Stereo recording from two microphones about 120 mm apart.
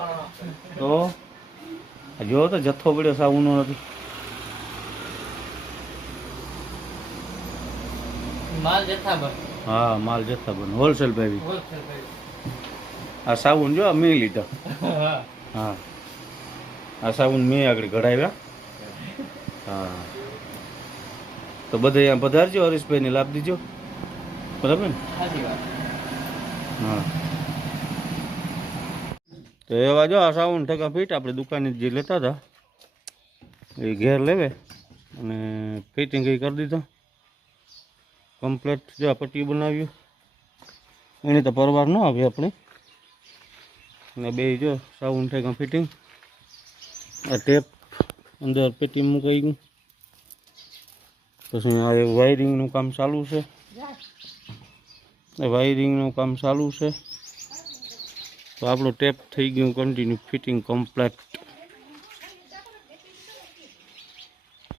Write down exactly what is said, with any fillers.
તો જો તો જથ્થો પડ્યો સાબુનો નથી. માલ જથ્થાબંધ. હા માલ જથ્થાબંધ હોલસેલ ભાઈ. હોલસેલ ભાઈ. આ સાબુન જો મેં લીધો. હા હા આ સાબુન મેં આગળ ઘડાવ્યા. હા તો બધા અહીંયા પધારજો, હરીશભાઈને લાભ દીજો. બરાબર ને? સાચી વાત. હા તો એવા જો આ સાબુન ટકા ફીટ આપણે દુકાને જે લેતા હતા એ ઘેર લેવે અને ફિટિંગ એ કરી દીધો કમ્પ્લીટ. જો આ પટ્ટી બનાવ્યું એની તો પરવાર ન આવે આપણે. અને બે જો સાબુન ટકા ફિટિંગ. આ ટેપ અંદર પેટી મુકાઈ ગયું. પછી આ વાયરિંગનું કામ ચાલુ છે. વાયરિંગનું કામ ચાલુ છે. તો આપણું ટેપ થઈ ગયું કન્ટિન્યુ ફિટિંગ કમ્પ્લીટ.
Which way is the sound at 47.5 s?
30° left (ahead or behind).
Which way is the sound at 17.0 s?
5° left (ahead or behind).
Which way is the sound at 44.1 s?
10° right (ahead or behind).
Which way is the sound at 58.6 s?
5° left (ahead or behind).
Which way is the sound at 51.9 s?
20° left (ahead or behind).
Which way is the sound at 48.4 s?
45° left (ahead or behind).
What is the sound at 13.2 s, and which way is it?
Speech, 10° left (ahead or behind).